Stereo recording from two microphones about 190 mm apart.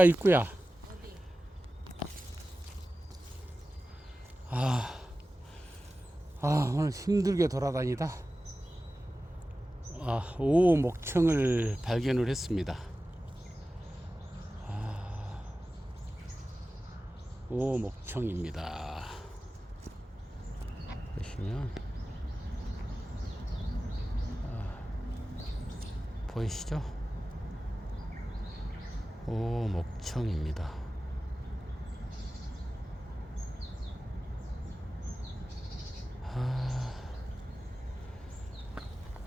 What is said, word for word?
입구야. 아, 아 오늘 힘들게 돌아다니다 아, 오 목청을 발견을 했습니다. 아, 오 목청입니다. 보시면 아, 보이시죠? 오 목청입니다. 아,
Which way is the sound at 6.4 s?
15° right (ahead or behind).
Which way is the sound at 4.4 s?
5° right (ahead or behind).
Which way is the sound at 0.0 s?
10° right (ahead or behind).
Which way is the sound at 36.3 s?
Centre (ahead or behind).